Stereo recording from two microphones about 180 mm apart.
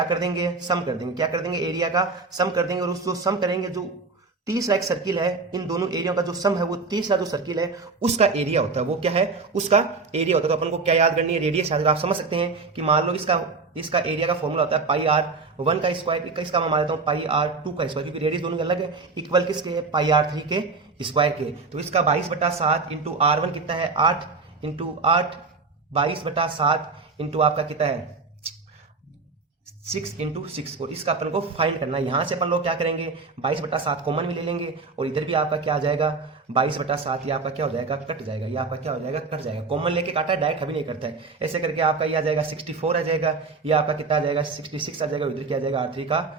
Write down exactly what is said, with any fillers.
कर देंगे, सम कर देंगे। क्या कर देंगे? एरिया का सम कर देंगे। और उसको सम करेंगे, जो तीसरा एक सर्किल है, इन दोनों एरिया का जो सम है, वो तीसरा जो सर्किल है उसका एरिया होता है। वो क्या है? उसका एरिया होता है। तो अपन को क्या याद करनी है? रेडियस याद। आप समझ सकते हैं कि मान लो इसका इसका एरिया का फॉर्मूला होता है पाई आर वन का स्क्वायर, इसका मैं मान लेता हूँ पाई आर टू का स्क्वायर, क्योंकि रेडियस दोनों के अलग है। इक्वल किसके? पाई आर थ्री के स्क्वायर के। तो इसका बाईस बटा सात इंटू आर वन कितना है? आठ इंटू आठ, बाईस बटा सात इंटू आपका कितना है? Six into six. और इसका अपन को फाइंड करना है। यहां से अपन लोग क्या करेंगे? बाईस बटा सात कॉमन भी ले लेंगे और इधर भी आपका क्या आ जाएगा? बाईस बटा सात, ये आपका क्या हो जाएगा? कट जाएगा। ये आपका क्या हो जाएगा? कट जाएगा। कॉमन लेके काटा, डायरेक्ट कभी नहीं करता है। ऐसे करके आपका ये आ जाएगा सिक्सटी फोर आ जाएगा। ये आपका कितना आ जाएगा? सिक्सटी सिक्स आ जाएगा। इधर क्या आ जाएगा? आर थ्री का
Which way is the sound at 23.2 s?
30° right (ahead or behind).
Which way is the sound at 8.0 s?
35° right (ahead or behind).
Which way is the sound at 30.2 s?
35° right (ahead or behind).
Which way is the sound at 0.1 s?
20° right (ahead or behind).